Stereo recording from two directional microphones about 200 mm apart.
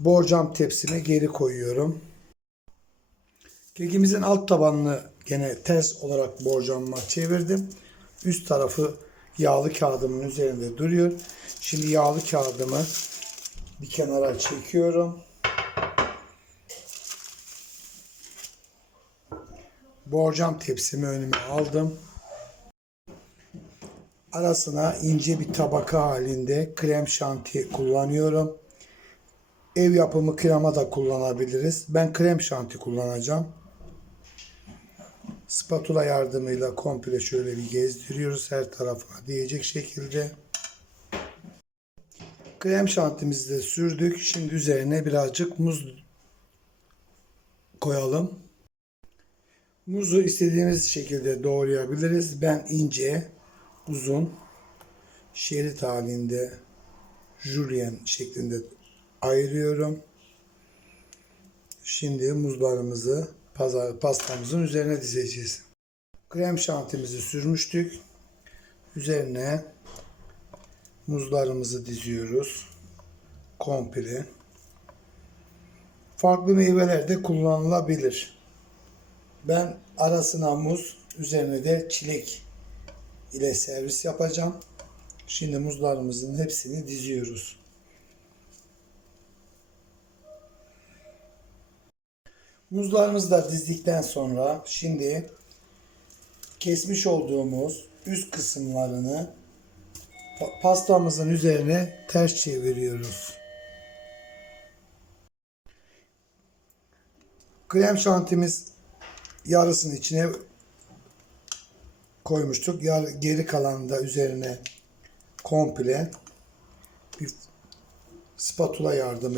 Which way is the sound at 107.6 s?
5° right (ahead or behind).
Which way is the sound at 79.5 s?
25° right (ahead or behind).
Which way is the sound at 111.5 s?
15° right (ahead or behind).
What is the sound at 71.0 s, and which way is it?
Speech, 5° right (ahead or behind).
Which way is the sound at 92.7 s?
20° right (ahead or behind).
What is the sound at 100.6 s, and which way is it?
Speech, 25° right (ahead or behind).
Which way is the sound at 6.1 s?
25° right (ahead or behind).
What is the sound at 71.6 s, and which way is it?
Speech, centre (ahead or behind).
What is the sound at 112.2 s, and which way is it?
Speech, 20° right (ahead or behind).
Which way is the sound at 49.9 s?
5° right (ahead or behind).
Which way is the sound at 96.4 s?
30° right (ahead or behind).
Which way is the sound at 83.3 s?
25° right (ahead or behind).